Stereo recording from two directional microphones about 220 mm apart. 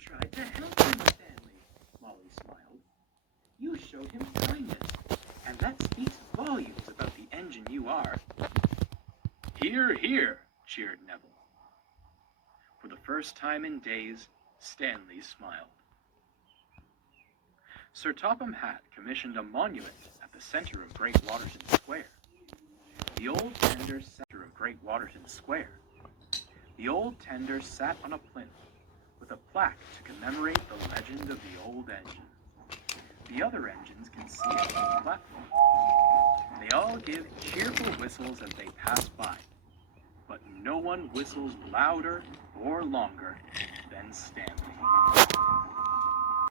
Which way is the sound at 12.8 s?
40° right (ahead or behind).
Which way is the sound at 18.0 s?
35° right (ahead or behind).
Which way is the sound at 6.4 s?
25° right (ahead or behind).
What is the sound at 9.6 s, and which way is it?
Speech, 35° right (ahead or behind).